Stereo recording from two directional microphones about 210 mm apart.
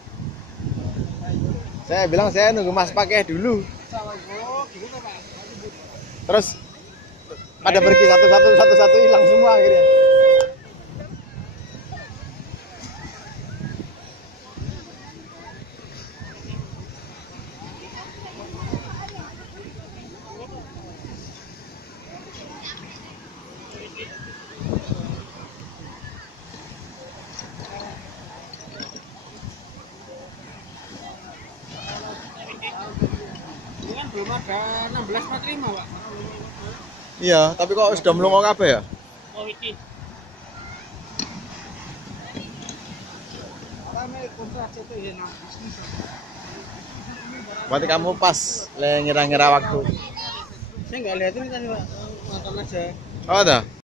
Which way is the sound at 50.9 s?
40° left (ahead or behind).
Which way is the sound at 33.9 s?
35° right (ahead or behind).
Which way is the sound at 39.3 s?
30° right (ahead or behind).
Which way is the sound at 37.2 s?
10° right (ahead or behind).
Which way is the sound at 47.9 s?
15° right (ahead or behind).